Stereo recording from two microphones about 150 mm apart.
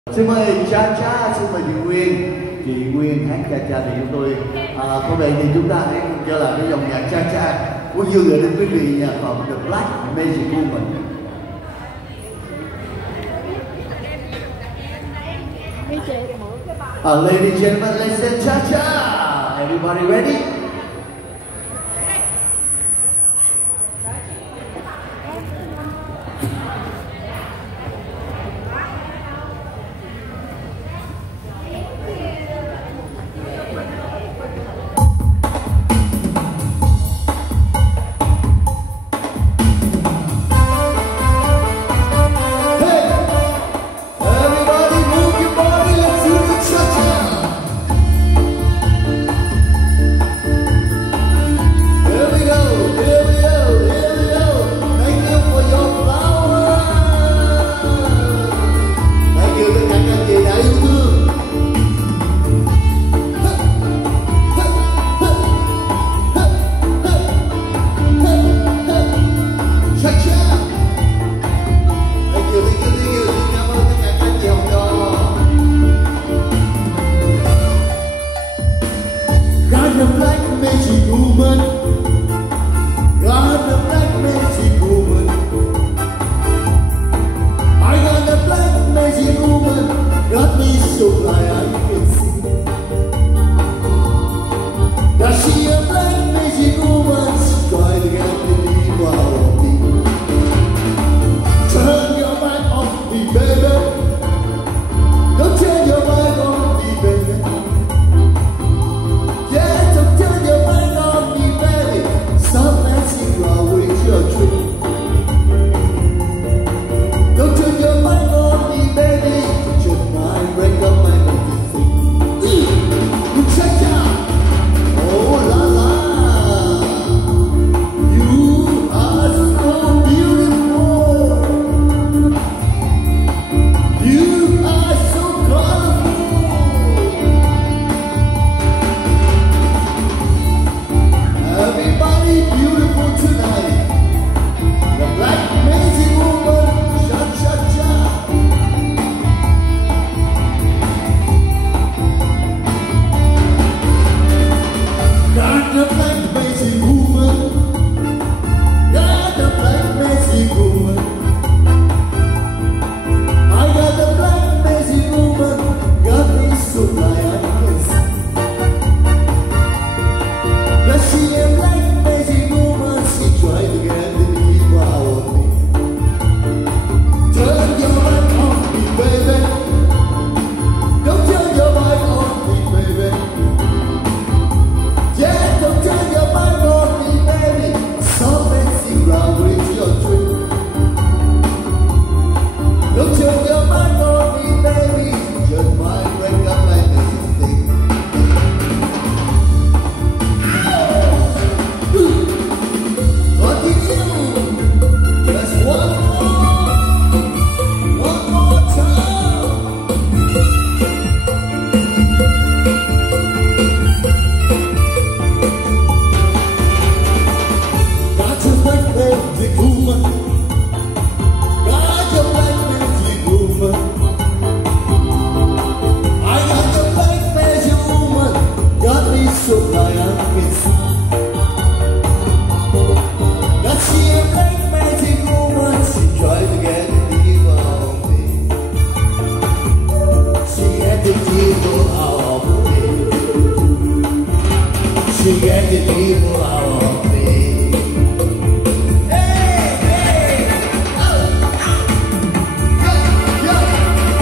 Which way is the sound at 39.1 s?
25° left (ahead or behind).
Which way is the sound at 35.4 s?
30° left (ahead or behind).